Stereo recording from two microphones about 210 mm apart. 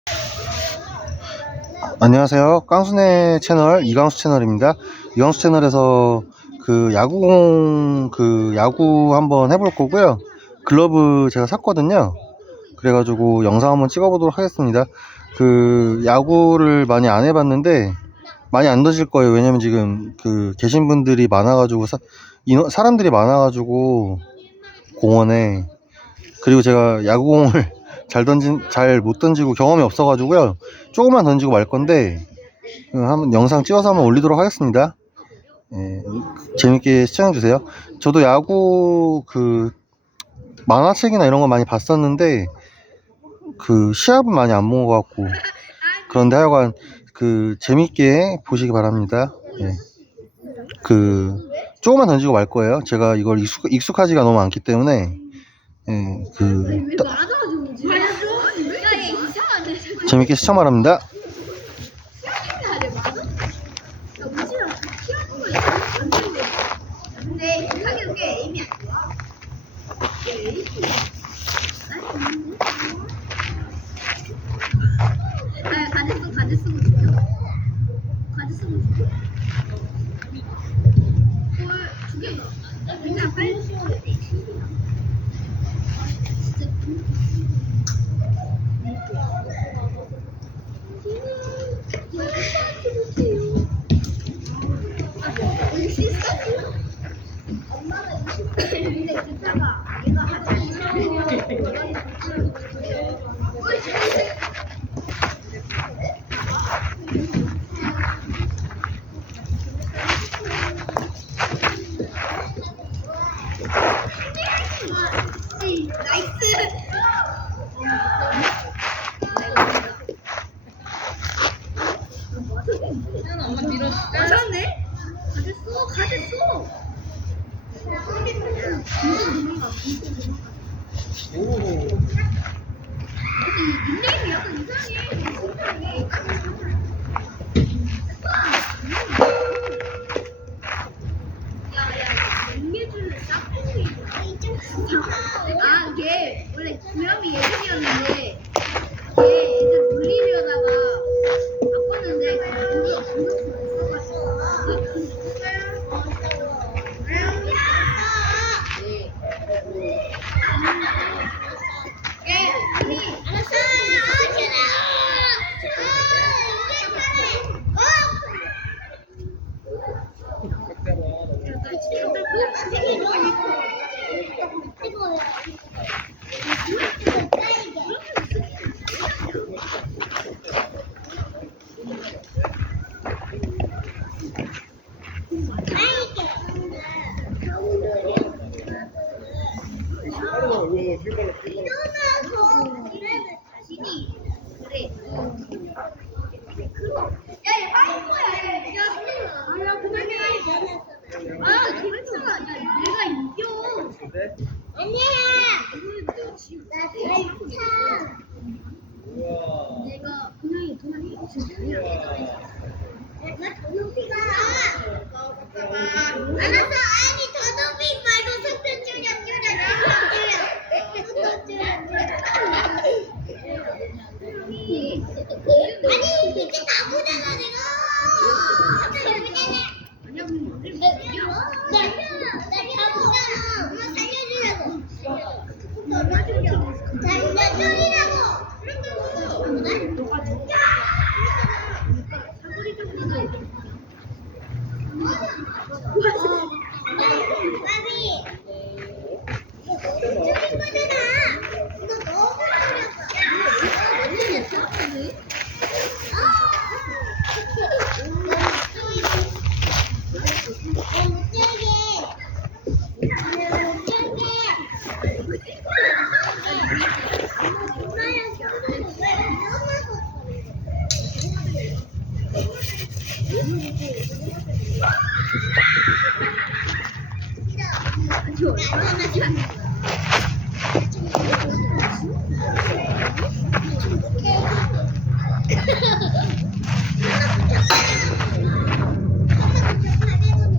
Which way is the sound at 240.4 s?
50° left (ahead or behind).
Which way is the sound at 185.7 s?
50° left (ahead or behind).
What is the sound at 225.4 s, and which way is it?
A child's voice, 50° left (ahead or behind).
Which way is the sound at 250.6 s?
55° left (ahead or behind).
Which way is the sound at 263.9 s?
50° left (ahead or behind).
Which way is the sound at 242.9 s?
45° right (ahead or behind).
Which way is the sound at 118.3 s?
5° left (ahead or behind).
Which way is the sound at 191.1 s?
50° left (ahead or behind).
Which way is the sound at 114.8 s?
40° right (ahead or behind).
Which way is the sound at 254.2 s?
50° right (ahead or behind).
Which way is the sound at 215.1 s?
55° left (ahead or behind).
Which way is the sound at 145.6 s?
45° right (ahead or behind).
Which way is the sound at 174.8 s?
55° left (ahead or behind).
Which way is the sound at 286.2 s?
Centre (ahead or behind).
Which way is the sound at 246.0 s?
40° right (ahead or behind).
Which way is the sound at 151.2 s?
15° left (ahead or behind).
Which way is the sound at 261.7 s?
50° left (ahead or behind).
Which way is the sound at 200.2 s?
55° left (ahead or behind).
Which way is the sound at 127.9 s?
55° left (ahead or behind).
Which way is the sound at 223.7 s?
50° left (ahead or behind).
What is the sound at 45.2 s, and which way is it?
Snicker, 45° right (ahead or behind).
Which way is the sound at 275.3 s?
50° left (ahead or behind).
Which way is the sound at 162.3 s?
45° right (ahead or behind).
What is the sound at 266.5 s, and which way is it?
Splash, 50° left (ahead or behind).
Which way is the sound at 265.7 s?
55° left (ahead or behind).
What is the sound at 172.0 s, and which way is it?
Music, 40° right (ahead or behind).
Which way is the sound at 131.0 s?
20° left (ahead or behind).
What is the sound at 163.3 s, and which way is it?
Children playing, 55° left (ahead or behind).